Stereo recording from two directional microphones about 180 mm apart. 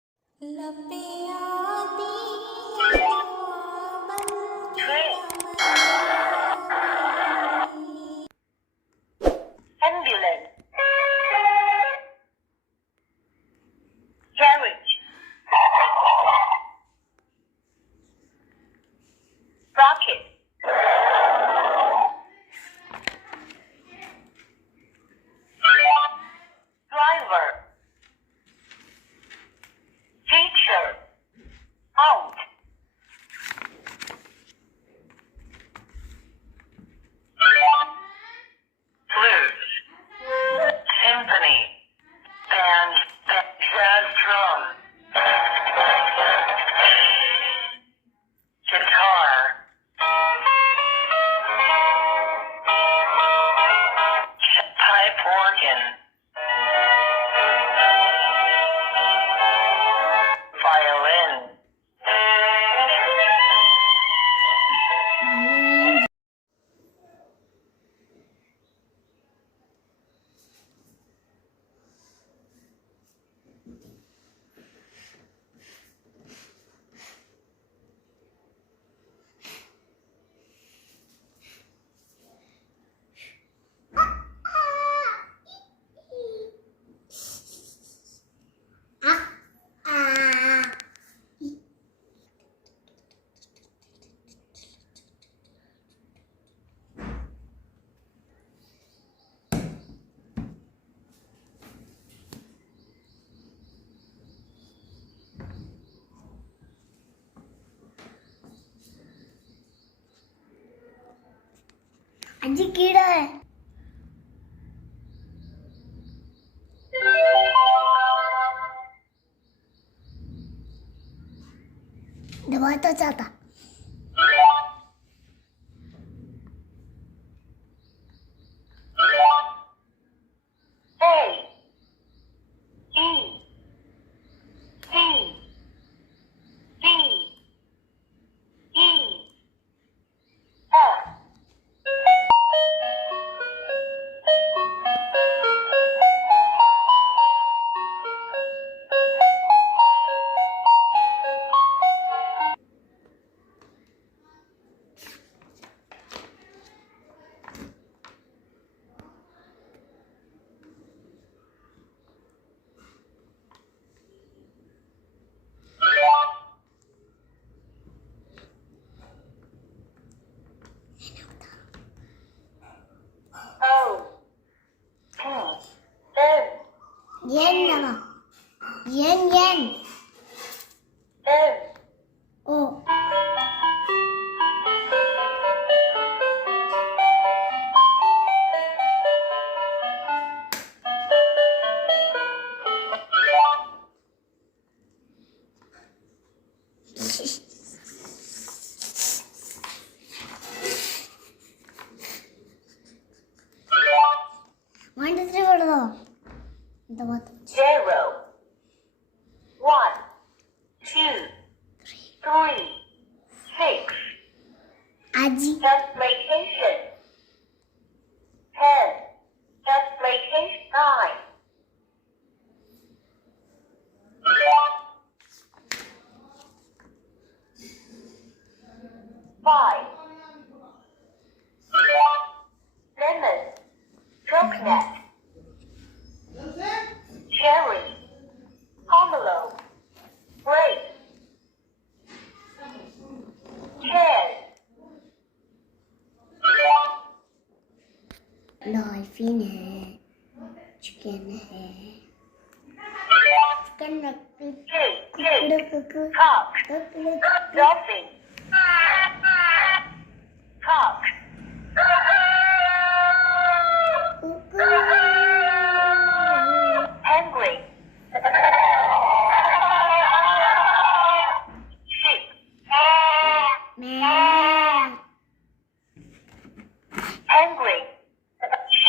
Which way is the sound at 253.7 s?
45° left (ahead or behind).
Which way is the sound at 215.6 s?
15° right (ahead or behind).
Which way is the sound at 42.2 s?
25° right (ahead or behind).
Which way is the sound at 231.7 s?
20° right (ahead or behind).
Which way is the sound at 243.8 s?
20° right (ahead or behind).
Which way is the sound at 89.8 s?
35° left (ahead or behind).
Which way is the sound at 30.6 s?
25° right (ahead or behind).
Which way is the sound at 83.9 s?
30° left (ahead or behind).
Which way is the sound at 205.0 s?
65° left (ahead or behind).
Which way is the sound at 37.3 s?
25° right (ahead or behind).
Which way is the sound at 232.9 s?
20° right (ahead or behind).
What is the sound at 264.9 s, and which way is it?
Crowing, 25° right (ahead or behind).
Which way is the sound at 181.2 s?
20° right (ahead or behind).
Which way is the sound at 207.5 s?
15° right (ahead or behind).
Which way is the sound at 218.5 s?
15° right (ahead or behind).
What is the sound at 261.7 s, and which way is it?
Crowing, 35° right (ahead or behind).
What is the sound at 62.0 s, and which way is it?
Violin, 35° right (ahead or behind).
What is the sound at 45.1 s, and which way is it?
Music, 30° right (ahead or behind).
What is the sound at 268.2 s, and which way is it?
Goat, 35° right (ahead or behind).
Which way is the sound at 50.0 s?
35° right (ahead or behind).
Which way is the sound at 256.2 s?
30° right (ahead or behind).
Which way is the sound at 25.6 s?
30° right (ahead or behind).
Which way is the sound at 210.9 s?
15° right (ahead or behind).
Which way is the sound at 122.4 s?
65° left (ahead or behind).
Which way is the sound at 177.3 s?
60° left (ahead or behind).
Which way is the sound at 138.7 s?
20° right (ahead or behind).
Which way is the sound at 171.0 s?
50° left (ahead or behind).